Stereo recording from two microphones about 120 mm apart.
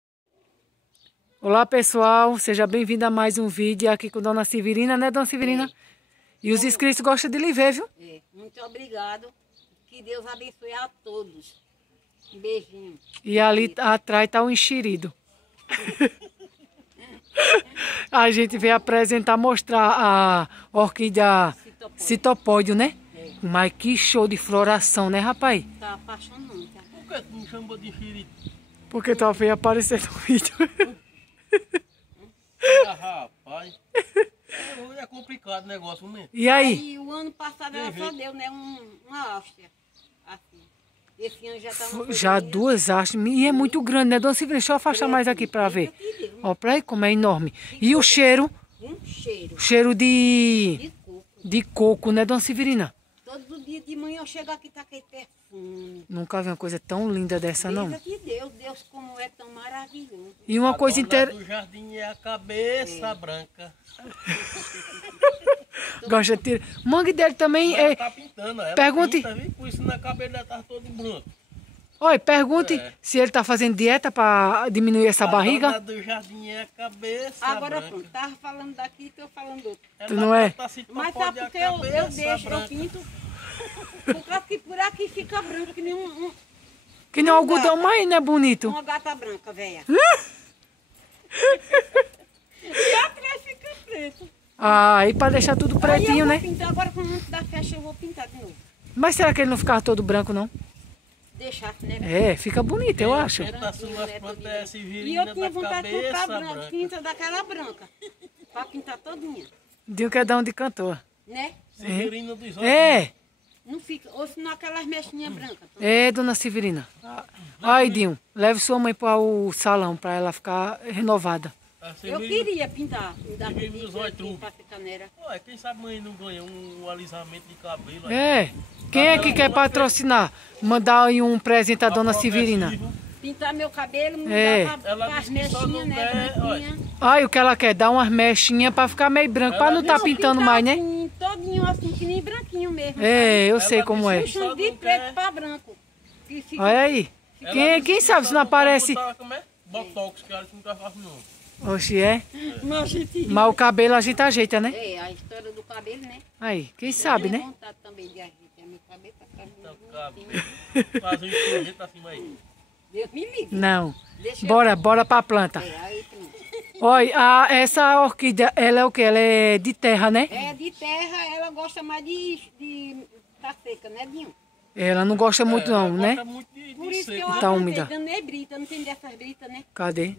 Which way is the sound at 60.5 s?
15° right (ahead or behind).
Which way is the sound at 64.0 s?
10° right (ahead or behind).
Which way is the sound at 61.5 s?
Centre (ahead or behind).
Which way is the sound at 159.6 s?
10° right (ahead or behind).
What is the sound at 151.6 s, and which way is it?
Speech, 20° right (ahead or behind).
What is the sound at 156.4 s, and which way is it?
Speech, 10° right (ahead or behind).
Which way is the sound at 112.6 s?
15° right (ahead or behind).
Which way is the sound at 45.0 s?
15° right (ahead or behind).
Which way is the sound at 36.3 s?
15° right (ahead or behind).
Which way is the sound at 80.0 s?
15° right (ahead or behind).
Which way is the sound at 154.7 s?
Centre (ahead or behind).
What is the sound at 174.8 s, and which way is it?
A woman's voice, 15° right (ahead or behind).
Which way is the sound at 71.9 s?
10° right (ahead or behind).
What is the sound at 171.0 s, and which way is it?
Speech, 60° right (ahead or behind).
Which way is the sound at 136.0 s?
15° right (ahead or behind).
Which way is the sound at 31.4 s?
10° right (ahead or behind).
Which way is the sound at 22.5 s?
15° right (ahead or behind).